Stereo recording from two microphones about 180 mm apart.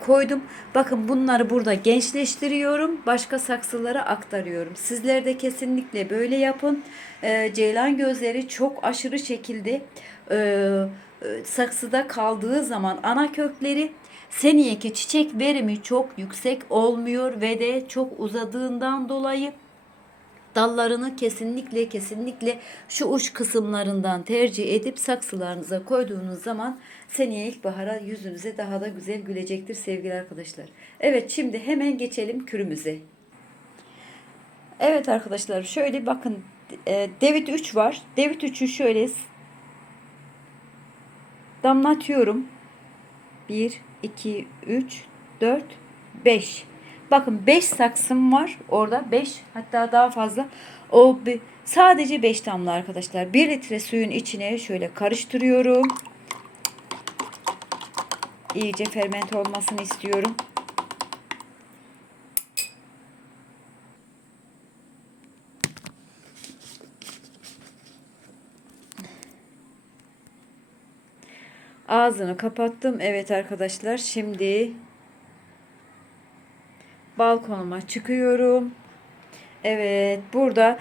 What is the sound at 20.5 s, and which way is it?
A woman's voice, centre (ahead or behind).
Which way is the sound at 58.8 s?
5° left (ahead or behind).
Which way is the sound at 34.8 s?
Centre (ahead or behind).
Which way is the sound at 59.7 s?
15° right (ahead or behind).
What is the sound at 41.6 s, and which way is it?
Speech, 10° left (ahead or behind).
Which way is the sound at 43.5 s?
10° left (ahead or behind).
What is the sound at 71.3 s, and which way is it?
Speech, 10° left (ahead or behind).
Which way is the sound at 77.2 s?
5° left (ahead or behind).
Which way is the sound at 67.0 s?
45° right (ahead or behind).